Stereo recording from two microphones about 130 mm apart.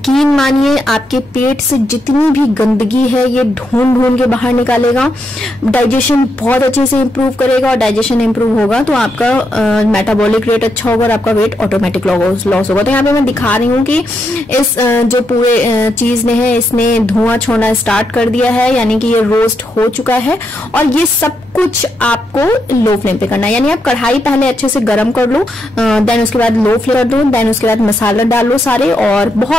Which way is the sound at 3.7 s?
20° left (ahead or behind).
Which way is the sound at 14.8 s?
20° left (ahead or behind).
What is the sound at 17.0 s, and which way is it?
A woman's voice, 10° left (ahead or behind).